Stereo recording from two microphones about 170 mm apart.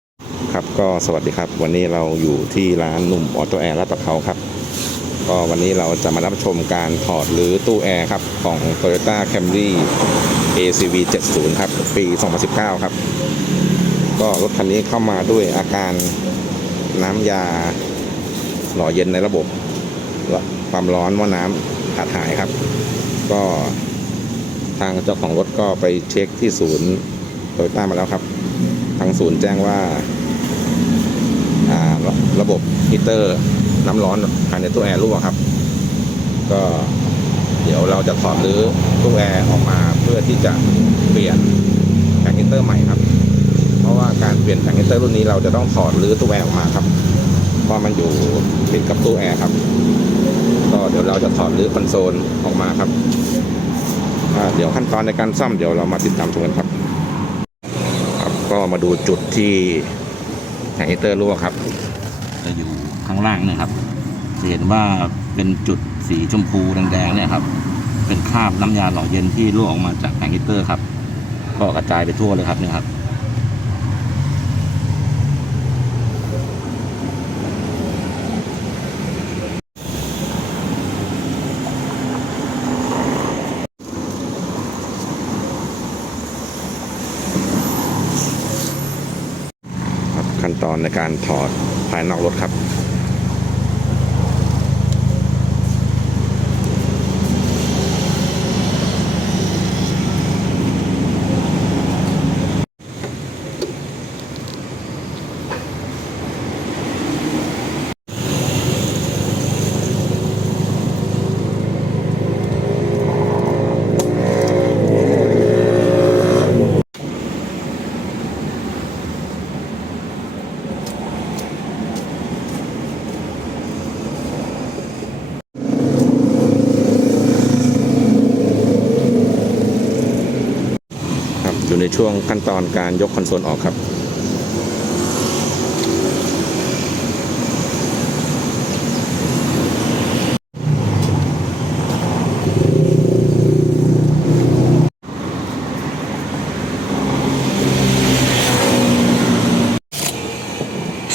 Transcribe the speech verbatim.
ครับก็สวัสดีครับวันนี้เราอยู่ที่ร้านหนุ่มออโต้แอร์ลาดพร้าวครับก็วันนี้เราจะมารับชมการถอดหรือตู้แอร์ครับของ Toyota Camry เอ ซี วี เจ็ดสิบ ครับปีสองพันสิบเก้าครับก็รถคันนี้เข้ามาด้วยอาการน้ำยาหล่อเย็นในระบบความร้อนว่าน้ำขาดหายครับก็ทางเจ้าของรถก็ไปเช็คที่ศูนย์โตโยต้ามาแล้วครับทางศูนย์แจ้งว่าระบบฮีเตอร์น้ำร้อนภายในตู้แอร์รั่วครับก็เดี๋ยวเราจะถอดรื้อตู้แอร์ออกมาเพื่อที่จะเปลี่ยนแผงฮีเตอร์ใหม่ครับเพราะว่าการเปลี่ยนแผงฮีเตอร์รุ่นนี้เราจะต้องถอดรื้อตู้แอร์ออกมาครับเพราะมันอยู่ติดกับตู้แอร์ครับก็เดี๋ยวเราจะถอดรื้อคอนโซลออกมาครับเดี๋ยวขั้นตอนในการซ่อมเดี๋ยวเรามาติดตามชมกันครับครับก็มาดูจุดที่แผงฮีเตอร์รั่วครับจะอยู่ข้างล่างเนี่ยครับจะเห็นว่าเป็นจุดสีชมพูแดงๆเนี่ยครับเป็นคราบน้ำยาหล่อเย็นที่รั่วออกมาจากแผงฮีเตอร์ครับก็กระจายไปทั่วเลยครับเนี่ยครับขั้นตอนในการถอดภายนอกรถครับอยู่ในช่วงขั้นตอนการยกคอนโซลออกครับ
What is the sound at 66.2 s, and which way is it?
Speech, 15° right (ahead or behind).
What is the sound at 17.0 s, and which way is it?
Speech, 10° left (ahead or behind).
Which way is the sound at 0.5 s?
10° left (ahead or behind).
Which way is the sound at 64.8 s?
15° right (ahead or behind).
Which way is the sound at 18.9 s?
5° left (ahead or behind).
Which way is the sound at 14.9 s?
10° left (ahead or behind).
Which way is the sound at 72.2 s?
10° right (ahead or behind).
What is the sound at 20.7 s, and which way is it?
Speech, 10° left (ahead or behind).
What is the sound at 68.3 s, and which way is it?
Speech, 10° right (ahead or behind).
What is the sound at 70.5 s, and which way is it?
Speech, 15° right (ahead or behind).